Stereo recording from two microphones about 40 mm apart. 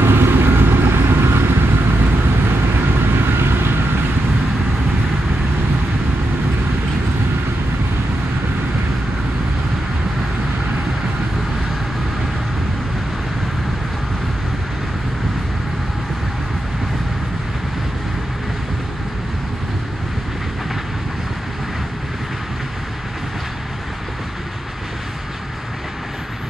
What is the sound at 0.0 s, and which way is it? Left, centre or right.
Vehicle, right.